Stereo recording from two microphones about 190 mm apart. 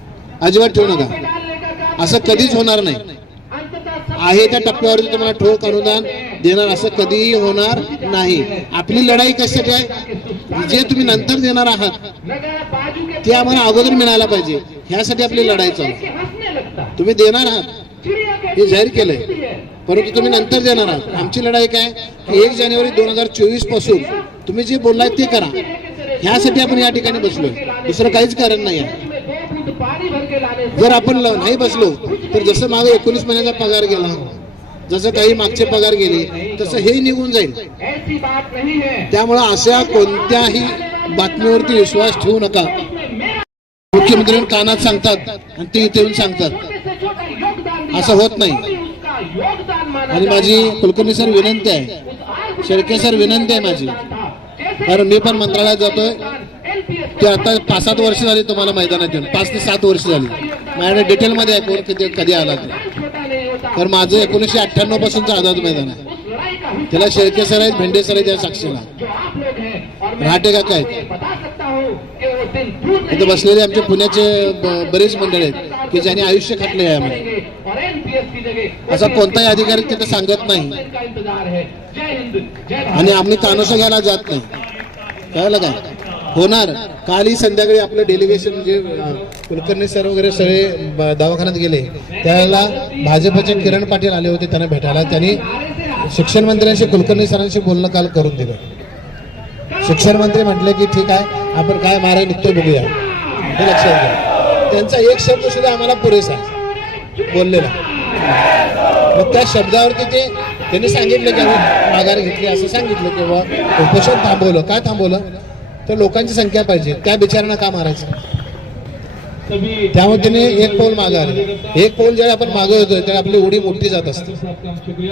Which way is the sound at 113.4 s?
50° left (ahead or behind).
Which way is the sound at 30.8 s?
20° left (ahead or behind).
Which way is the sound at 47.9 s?
25° left (ahead or behind).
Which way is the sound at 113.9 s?
25° left (ahead or behind).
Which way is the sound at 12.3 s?
55° left (ahead or behind).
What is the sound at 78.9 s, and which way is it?
A man's voice, 25° left (ahead or behind).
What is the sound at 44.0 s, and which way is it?
A man's voice, 25° left (ahead or behind).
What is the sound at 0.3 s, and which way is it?
A man's voice, 20° left (ahead or behind).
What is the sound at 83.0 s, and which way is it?
A man's voice, 20° left (ahead or behind).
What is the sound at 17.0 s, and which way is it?
A man's voice, 20° left (ahead or behind).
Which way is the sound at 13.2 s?
20° left (ahead or behind).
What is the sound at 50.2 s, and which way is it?
A man's voice, 25° left (ahead or behind).